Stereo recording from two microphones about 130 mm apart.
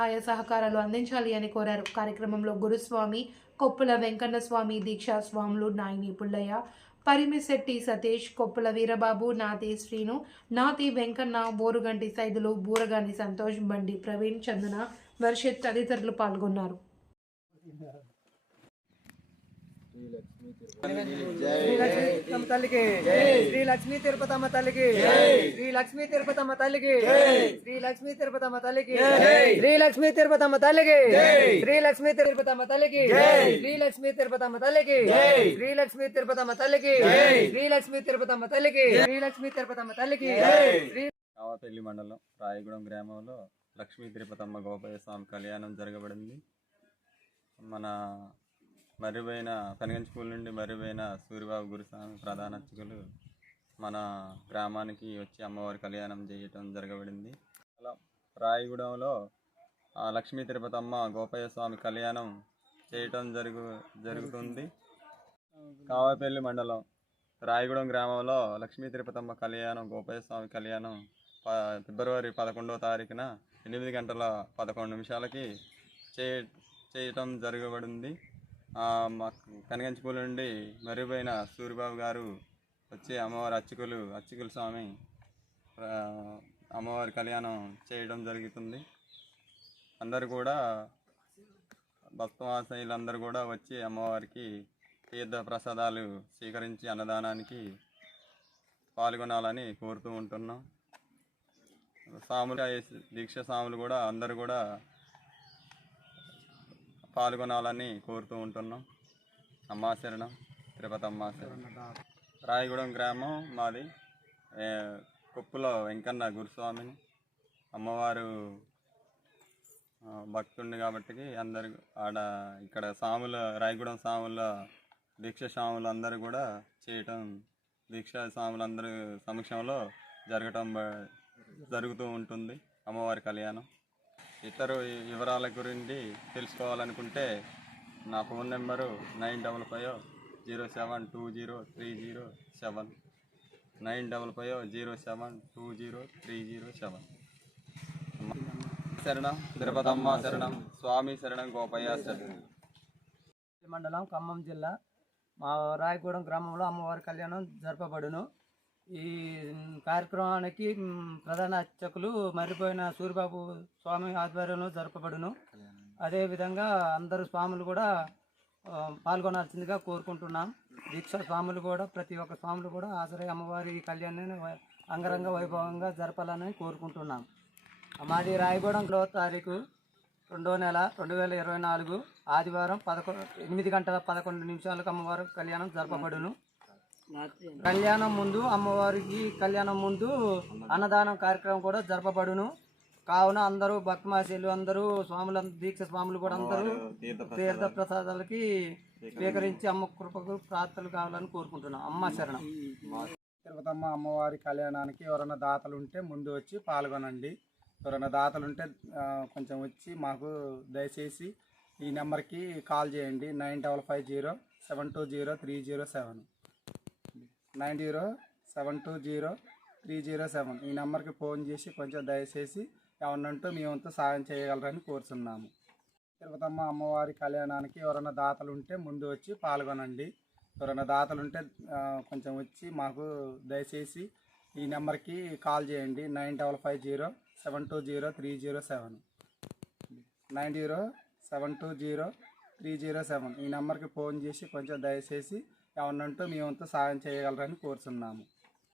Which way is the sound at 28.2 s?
25° left (ahead or behind).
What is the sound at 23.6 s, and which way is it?
Speech, 25° left (ahead or behind).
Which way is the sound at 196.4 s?
15° right (ahead or behind).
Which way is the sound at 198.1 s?
40° right (ahead or behind).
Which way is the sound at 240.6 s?
10° right (ahead or behind).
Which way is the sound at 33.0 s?
15° left (ahead or behind).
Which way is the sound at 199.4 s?
5° right (ahead or behind).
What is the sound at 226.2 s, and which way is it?
Speech, 10° right (ahead or behind).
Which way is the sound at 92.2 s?
10° right (ahead or behind).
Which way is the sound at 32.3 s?
50° left (ahead or behind).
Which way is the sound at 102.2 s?
10° right (ahead or behind).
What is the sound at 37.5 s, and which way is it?
Speech, 65° right (ahead or behind).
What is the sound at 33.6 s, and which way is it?
A woman's voice, 40° left (ahead or behind).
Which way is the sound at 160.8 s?
5° right (ahead or behind).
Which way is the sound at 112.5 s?
10° right (ahead or behind).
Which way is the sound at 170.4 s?
Centre (ahead or behind).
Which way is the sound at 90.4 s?
5° right (ahead or behind).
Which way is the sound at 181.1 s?
35° right (ahead or behind).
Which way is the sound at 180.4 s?
35° right (ahead or behind).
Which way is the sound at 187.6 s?
10° right (ahead or behind).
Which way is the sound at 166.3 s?
15° right (ahead or behind).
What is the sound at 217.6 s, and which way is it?
A man's voice, 10° right (ahead or behind).